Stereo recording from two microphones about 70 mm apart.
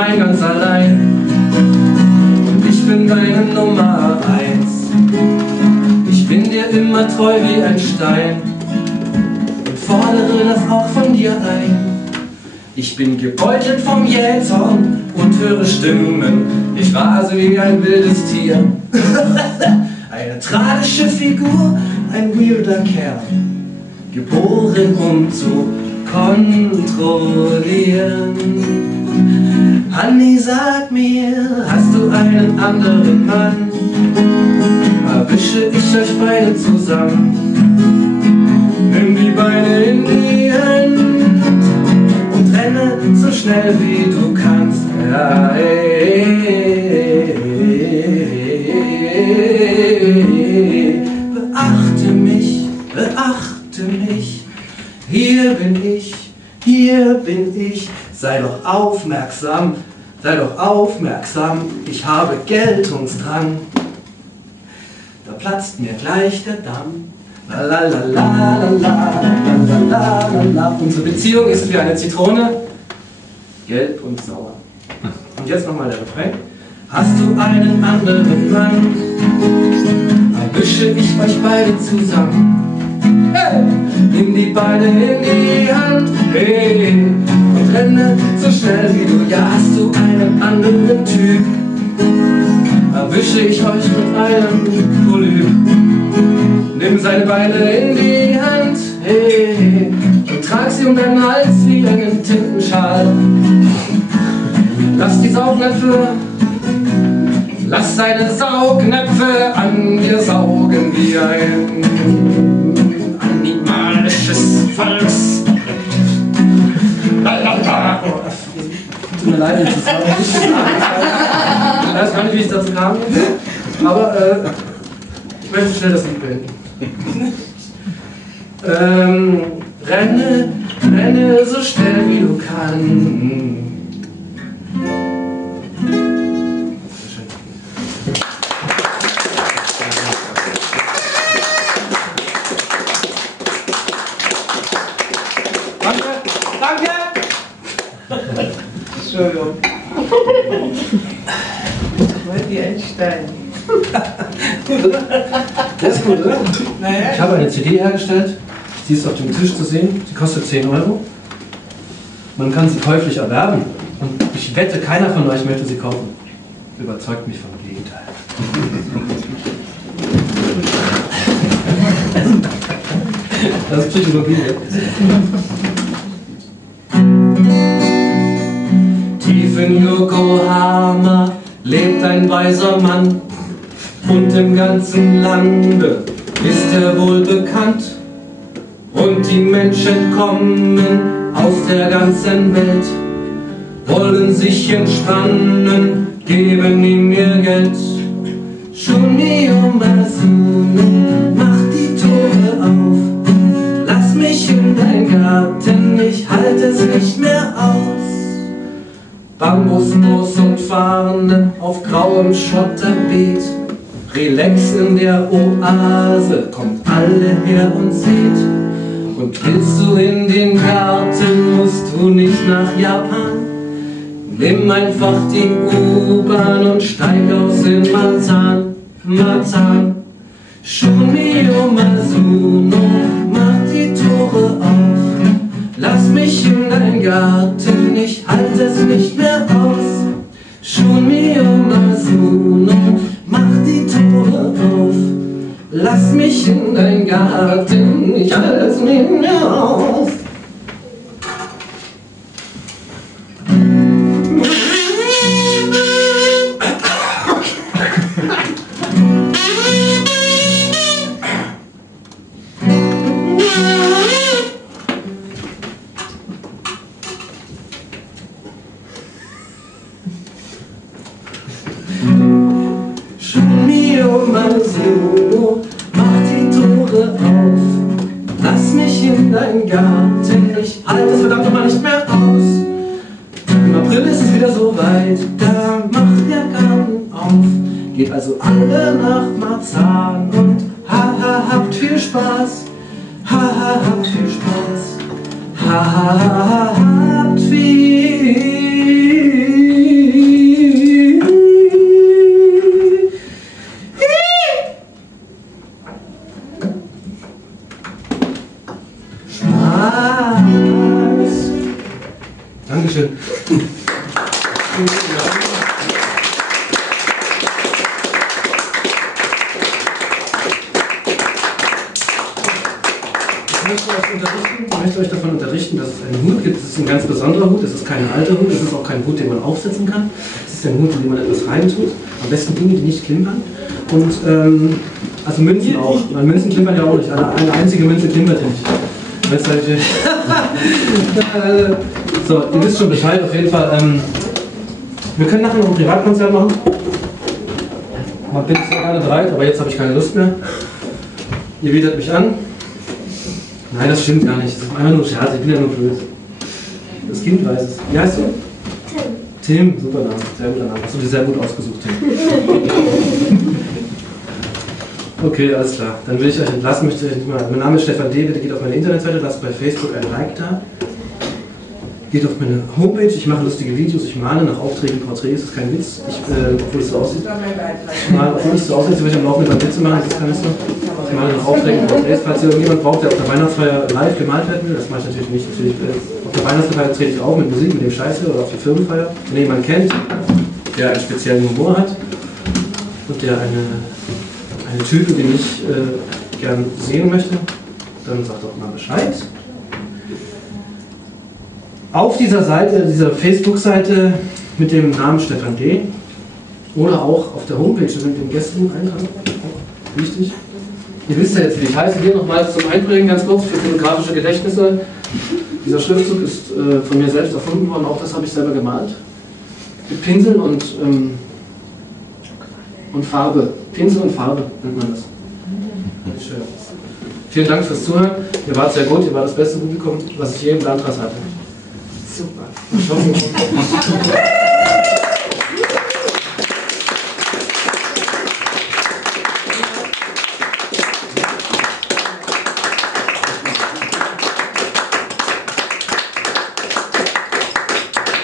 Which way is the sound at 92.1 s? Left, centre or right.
Left.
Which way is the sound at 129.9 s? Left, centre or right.
Left.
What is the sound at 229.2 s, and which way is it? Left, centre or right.
Music, left.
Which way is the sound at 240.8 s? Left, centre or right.
Left.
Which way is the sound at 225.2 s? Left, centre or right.
Left.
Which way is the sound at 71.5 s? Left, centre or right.
Left.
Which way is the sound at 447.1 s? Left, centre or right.
Left.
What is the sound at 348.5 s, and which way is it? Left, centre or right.
A man's voice, left.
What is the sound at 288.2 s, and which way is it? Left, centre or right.
Speech, left.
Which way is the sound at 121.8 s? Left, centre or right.
Left.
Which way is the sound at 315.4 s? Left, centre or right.
Left.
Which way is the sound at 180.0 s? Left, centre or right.
Left.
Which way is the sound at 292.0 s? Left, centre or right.
Left.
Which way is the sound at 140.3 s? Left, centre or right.
Left.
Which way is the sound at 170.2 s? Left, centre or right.
Left.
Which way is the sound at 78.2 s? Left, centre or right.
Left.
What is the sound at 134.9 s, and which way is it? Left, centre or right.
Music, right.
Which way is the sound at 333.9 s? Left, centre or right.
Left.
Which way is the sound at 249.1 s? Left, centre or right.
Left.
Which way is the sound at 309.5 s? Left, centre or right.
Left.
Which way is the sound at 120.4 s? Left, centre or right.
Left.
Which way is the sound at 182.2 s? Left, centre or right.
Left.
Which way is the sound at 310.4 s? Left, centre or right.
Right.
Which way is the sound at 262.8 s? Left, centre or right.
Left.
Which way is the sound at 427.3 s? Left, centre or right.
Left.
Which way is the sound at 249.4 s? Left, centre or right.
Left.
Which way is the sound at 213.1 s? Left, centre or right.
Left.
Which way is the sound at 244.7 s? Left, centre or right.
Left.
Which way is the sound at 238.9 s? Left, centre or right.
Left.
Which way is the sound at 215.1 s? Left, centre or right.
Left.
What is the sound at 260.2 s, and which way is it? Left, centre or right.
Music, left.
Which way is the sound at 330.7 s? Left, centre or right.
Left.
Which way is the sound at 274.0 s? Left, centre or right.
Left.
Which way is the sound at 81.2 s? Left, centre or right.
Left.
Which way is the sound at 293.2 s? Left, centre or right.
Left.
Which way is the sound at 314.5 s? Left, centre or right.
Left.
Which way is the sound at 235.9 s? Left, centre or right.
Left.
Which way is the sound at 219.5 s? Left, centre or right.
Left.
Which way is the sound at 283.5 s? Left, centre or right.
Left.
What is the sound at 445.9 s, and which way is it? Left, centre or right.
Tap, left.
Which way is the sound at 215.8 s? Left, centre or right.
Left.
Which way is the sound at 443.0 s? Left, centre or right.
Left.